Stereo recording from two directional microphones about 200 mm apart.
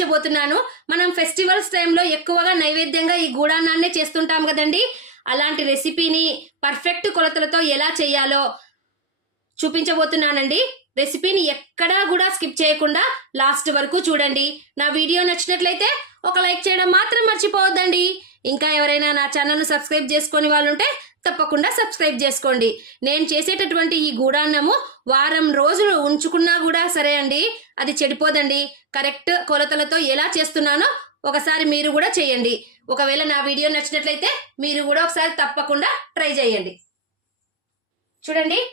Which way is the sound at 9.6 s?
35° right (ahead or behind).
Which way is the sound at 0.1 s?
45° right (ahead or behind).